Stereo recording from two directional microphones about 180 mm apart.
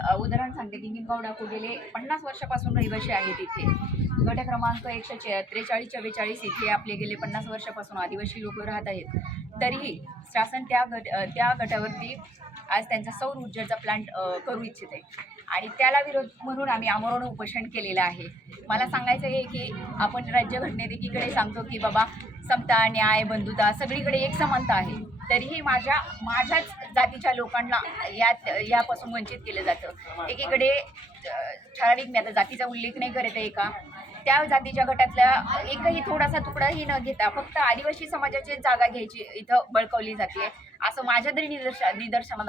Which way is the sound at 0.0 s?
5° left (ahead or behind).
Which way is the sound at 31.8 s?
5° left (ahead or behind).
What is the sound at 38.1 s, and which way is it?
Speech, 15° right (ahead or behind).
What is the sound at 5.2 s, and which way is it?
A woman's voice, 5° left (ahead or behind).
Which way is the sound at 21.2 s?
10° left (ahead or behind).